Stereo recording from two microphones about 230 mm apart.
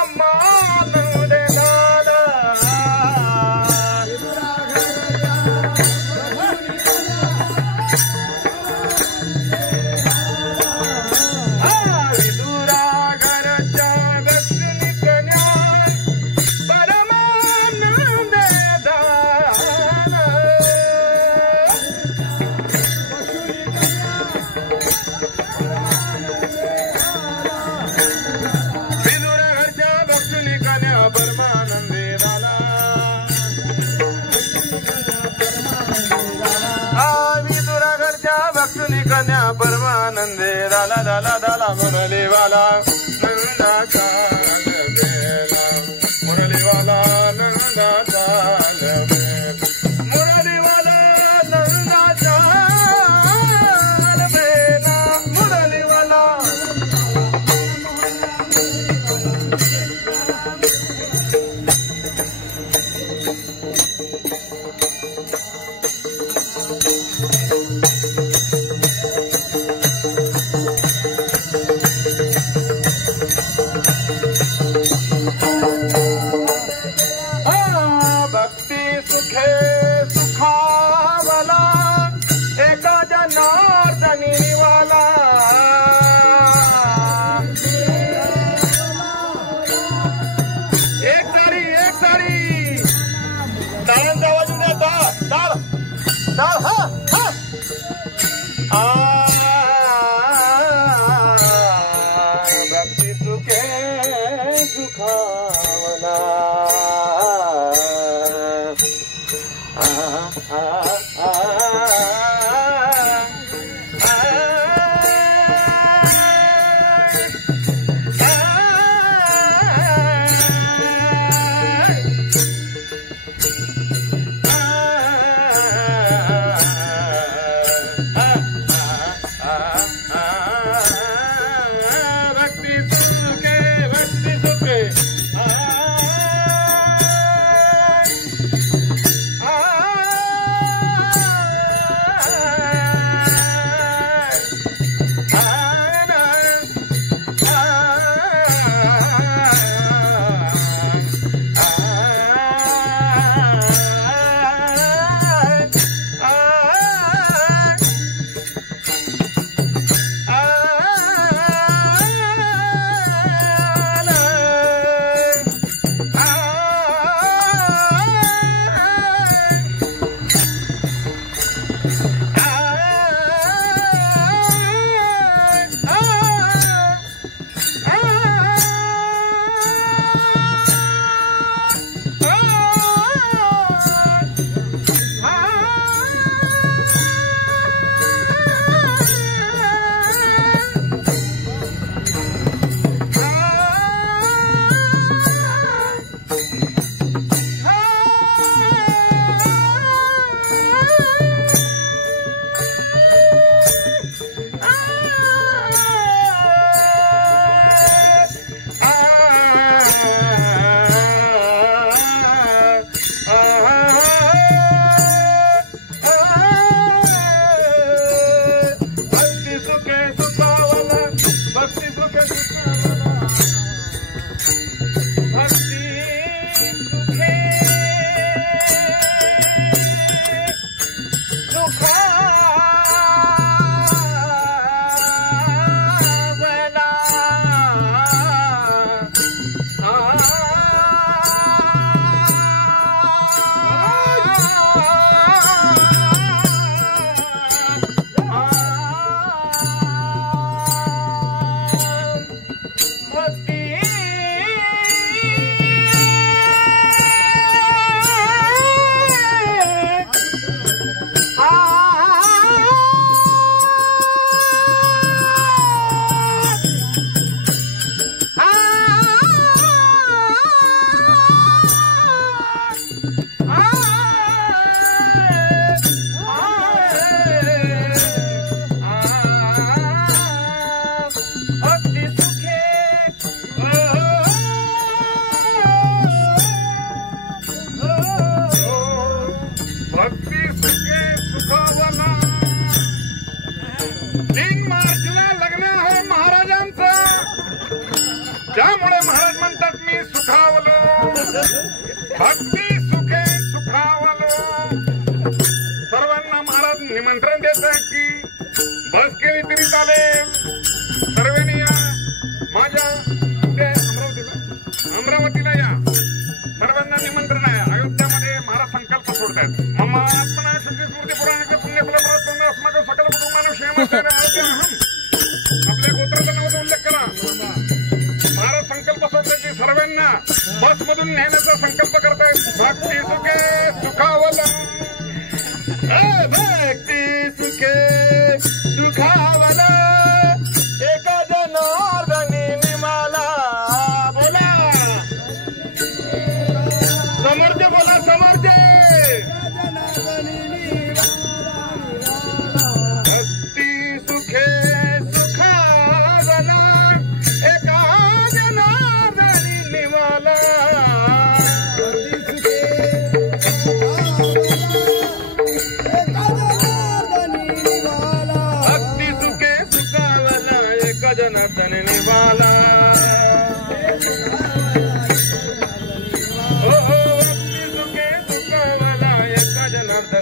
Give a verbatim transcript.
कन्या परमानंदे दाला दाला दाला मुरली वाला नंदा चाल बेला मुरली वाला नंदा चाल बेला मुरली वाला नंदा चाल बेला मुरली वाला भक्ति सुखे सुखावला त्यामुळे महाराज म्हणतात मी सुखावलो भक्ती सुखे सुखावलो। सर्वांना महाराज निमंत्रण देतात की बस केली तरी चालेल, सर्वांनी या माझ्या अमरावतीला अमरावतीला या, सर्वांना निमंत्रण आहे। अयोध्यामध्ये महाराज संकल्प सोडतात मम्मा आत्मना शुद्धी स्मृती पुराणाचे पुण्यफल अस्माक सकल कुटुंबाने क्षेम आपल्या गोत्राचा नावाचा उल्लेख करा। महाराज संकल्प सोडण्याची सर्वांना बस मधून नेण्याचा संकल्प करतायत। भक्ती सुखे सुखावला भक्ती सुखे सुखावला एका जनार्दनी निमाला बोला समर्थ बोला समर्थ भक्ती सुखे सुखावला एका जनार्दनी निमाला जनार्दन निवाला हो हो भक्ती सुखे सुखावला एका जनार्दन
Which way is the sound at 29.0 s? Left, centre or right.
Right.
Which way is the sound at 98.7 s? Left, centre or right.
Right.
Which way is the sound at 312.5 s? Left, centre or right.
Right.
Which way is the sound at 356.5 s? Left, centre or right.
Right.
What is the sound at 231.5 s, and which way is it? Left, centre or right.
Music, right.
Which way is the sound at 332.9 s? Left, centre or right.
Right.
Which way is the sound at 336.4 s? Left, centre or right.
Right.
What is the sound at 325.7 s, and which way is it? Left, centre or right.
Music, right.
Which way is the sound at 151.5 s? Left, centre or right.
Right.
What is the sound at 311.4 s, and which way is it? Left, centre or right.
Music, right.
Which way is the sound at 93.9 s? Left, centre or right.
Right.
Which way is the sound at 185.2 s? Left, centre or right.
Right.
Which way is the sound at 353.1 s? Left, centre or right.
Right.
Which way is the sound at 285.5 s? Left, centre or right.
Right.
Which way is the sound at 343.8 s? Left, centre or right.
Right.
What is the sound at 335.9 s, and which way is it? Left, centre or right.
Speech, right.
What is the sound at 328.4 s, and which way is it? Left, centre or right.
Music, right.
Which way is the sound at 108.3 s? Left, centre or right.
Right.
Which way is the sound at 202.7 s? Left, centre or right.
Right.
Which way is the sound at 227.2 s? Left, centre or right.
Right.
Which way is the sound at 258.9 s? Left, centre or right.
Right.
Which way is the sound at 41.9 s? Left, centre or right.
Right.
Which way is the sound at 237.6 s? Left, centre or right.
Right.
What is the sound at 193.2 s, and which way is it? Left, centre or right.
Music, right.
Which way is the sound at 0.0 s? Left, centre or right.
Right.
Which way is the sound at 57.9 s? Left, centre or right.
Left.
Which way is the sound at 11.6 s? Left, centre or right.
Right.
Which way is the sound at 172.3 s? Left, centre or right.
Right.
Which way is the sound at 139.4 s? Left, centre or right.
Right.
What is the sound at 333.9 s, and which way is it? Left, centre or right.
Music, right.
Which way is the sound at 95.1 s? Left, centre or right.
Right.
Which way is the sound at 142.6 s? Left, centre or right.
Right.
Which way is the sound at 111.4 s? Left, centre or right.
Right.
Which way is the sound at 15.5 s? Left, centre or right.
Right.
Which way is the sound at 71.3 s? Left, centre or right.
Left.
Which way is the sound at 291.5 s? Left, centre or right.
Right.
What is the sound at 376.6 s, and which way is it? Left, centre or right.
Music, right.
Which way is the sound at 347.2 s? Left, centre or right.
Right.